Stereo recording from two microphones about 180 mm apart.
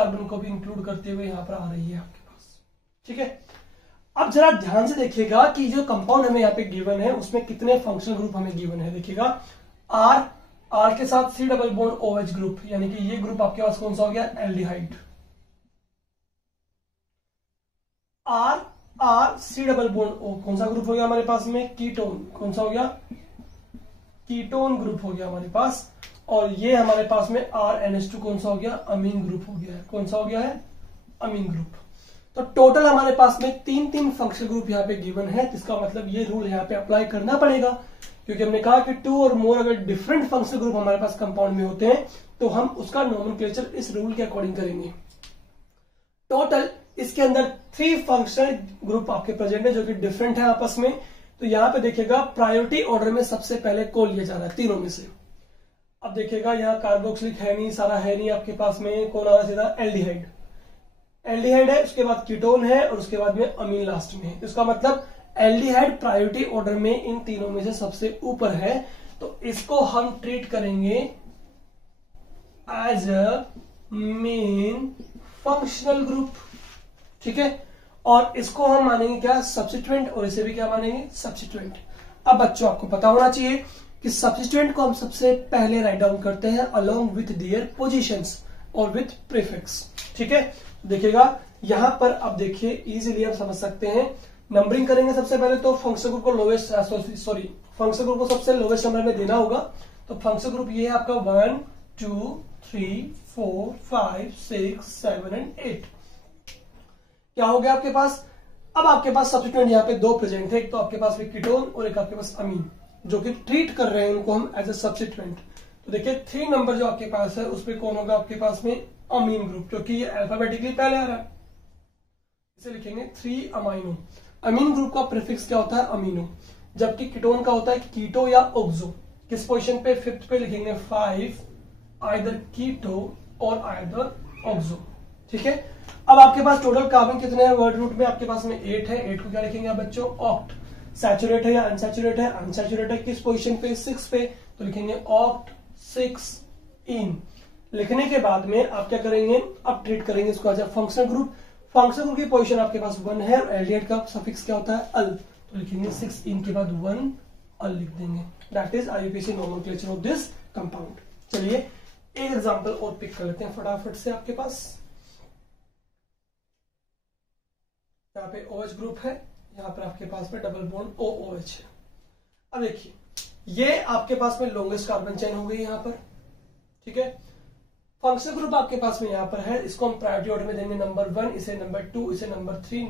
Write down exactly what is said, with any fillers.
Carbon को भी include करते हुए यहाँ पर आ रही है आपके पास। ठीक है, अब जरा ध्यान से देखिएगा कि जो कंपाउंड हमें यहाँ पे गिवन है उसमें कितने फंक्शनल ग्रुप हमें गिवन है। देखिएगा आर, आर के साथ C double bond OH group, यानी कि ये ग्रुप आपके पास कौन सा हो गया, aldehyde. Are R C double bond O, कौन सा ग्रुप हो गया हमारे पास में, कीटोन। कौन सा हो गया, कीटोन ग्रुप हो गया हमारे पास। और ये हमारे पास में आर एन एच टू कौन सा हो गया, अमीन ग्रुप हो गया है। कौन सा हो गया है, अमीन ग्रुप। तो टोटल हमारे पास में तीन तीन फंक्शनल ग्रुप यहाँ पे गिवन है, जिसका मतलब ये रूल यहाँ पे अप्लाई करना पड़ेगा, क्योंकि हमने कहा कि टू और मोर अगर डिफरेंट फंक्शनल ग्रुप हमारे पास कंपाउंड में होते हैं तो हम उसका नोमेनक्लेचर इस रूल के अकॉर्डिंग करेंगे। टोटल इसके अंदर थ्री फंक्शनल ग्रुप आपके प्रेजेंट है जो कि डिफरेंट है आपस में। तो यहाँ पे देखिएगा प्रायोरिटी ऑर्डर में सबसे पहले को लिया जा रहा है तीनों में से। अब देखिएगा यहाँ कार्बोक्सिलिक है नहीं, सारा है नहीं आपके पास में, कौन आ रहा सीधा, एल्डिहाइड। एल्डिहाइड है, उसके बाद कीटोन है और उसके बाद में अमीन लास्ट में है। इसका मतलब एल्डिहाइड प्रायोरिटी ऑर्डर में इन तीनों में से सबसे ऊपर है, तो इसको हम ट्रीट करेंगे as a main functional group. ठीक है, और इसको हम मानेंगे क्या, सब्स्टिट्यूएंट, और इसे भी क्या मानेंगे, सब्स्टिट्यूएंट। अब बच्चों आपको पता होना चाहिए कि सब्स्टिट्यूएंट को हम सबसे पहले राइट डाउन करते हैं अलोंग विथ देयर पोजीशंस और विथ प्रीफिक्स। ठीक है, देखिएगा यहां पर अब देखिए इजीली हम समझ सकते हैं, नंबरिंग करेंगे सबसे पहले तो फंक्शनल ग्रुप को लोवेस्ट सॉरी फंक्शनल ग्रुप को सबसे लोवेस्ट नंबर में देना होगा। तो फंक्शनल ग्रुप ये है आपका one two three four five six seven and eight. क्या हो गया आपके पास, अब आपके पास सब्स्टिट्यूएंट यहाँ पे दो प्रेजेंट है, एक तो आपके पास में कीटोन और एक आपके पास अमीन, जो कि ट्रीट कर रहे हैं उनको हम एज ए सब्स्टिट्यूएंट। तो देखिए थ्री नंबर जो आपके पास है उस पर कौन होगा आपके पास में, अमीन ग्रुप, क्योंकि ये अल्फाबेटिकली पहले आ रहा है, इसे लिखेंगे थ्री अमाइनो। अमीन ग्रुप का प्रीफिक्स क्या होता है, अमीनो, जबकि कीटोन का होता है कीटो या ऑक्सो। किस पोजीशन पे, फिफ्थ पे लिखेंगे फाइव, आइदर कीटो और आइदर ऑक्सो। ठीक है, अब आपके पास टोटल कार्बन कितने हैं वर्ड रूट में, आपके पास में एट है। एट को क्या लिखेंगे आप बच्चों, ऑक्ट। सैचुरेट है या अनसैचुरेट है, अनसैचुरेट है, किस पोजीशन पे, सिक्स पे, तो लिखेंगे ऑक्ट सिक्स इन। लिखने के बाद में आप क्या करेंगे, अब ट्रीट करेंगे इसको as a functional group. Functional group की पोजीशन आपके पास वन है और एल्डिहाइड का सफिक्स क्या होता है, अल, तो लिखेंगे सिक्स इन के बाद वन अल लिख देंगे। That is IUPAC nomenclature of this compound. चलिए एक एग्जांपल और पिक कर लेते हैं फटाफट से। आपके पास यहाँ पे OH ग्रुप है, यहाँ पर आपके पास में double bond O O H है। अब देखिए ये आपके पास में लॉन्गेस्ट कार्बन चेन हो गई यहाँ पर। ठीक है, फंक्शनल ग्रुप आपके पास में यहाँ पर है, इसको हम प्रायोरिटी ऑर्डर में देंगे नंबर वन, इसे नंबर टू, इसे नंबर थ्री,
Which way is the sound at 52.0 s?
15° left (ahead or behind).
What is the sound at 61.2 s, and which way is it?
A woman's voice, 15° left (ahead or behind).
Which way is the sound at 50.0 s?
20° left (ahead or behind).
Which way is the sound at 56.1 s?
10° left (ahead or behind).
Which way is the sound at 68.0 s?
20° left (ahead or behind).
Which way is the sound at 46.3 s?
20° left (ahead or behind).